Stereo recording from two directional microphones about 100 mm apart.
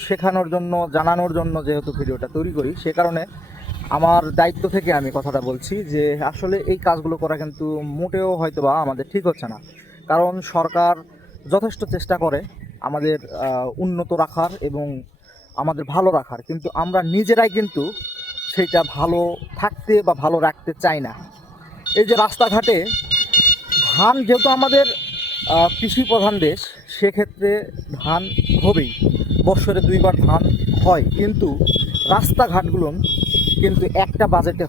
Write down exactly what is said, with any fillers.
শেখানোর জন্য, জানানোর জন্য যেহেতু ভিডিওটা তৈরি করি, সে কারণে আমার দায়িত্ব থেকে আমি কথাটা বলছি যে আসলে এই কাজগুলো করা কিন্তু মোটেও হয়তো বা আমাদের ঠিক হচ্ছে না। কারণ সরকার যথেষ্ট চেষ্টা করে আমাদের উন্নত রাখার এবং আমাদের ভালো রাখার, কিন্তু আমরা নিজেরাই কিন্তু সেটা ভালো থাকতে বা ভালো রাখতে চাই না। এই যে রাস্তাঘাটে ধান, যেহেতু আমাদের কৃষি প্রধান দেশ, সেক্ষেত্রে ধান হবেই, বৎসরে দুইবার ধান হয়, কিন্তু রাস্তাঘাটগুলো কিন্তু একটা বাজেটে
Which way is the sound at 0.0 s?
30° left (ahead or behind).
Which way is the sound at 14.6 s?
40° left (ahead or behind).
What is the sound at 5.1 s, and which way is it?
Speech, 20° left (ahead or behind).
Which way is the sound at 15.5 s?
30° left (ahead or behind).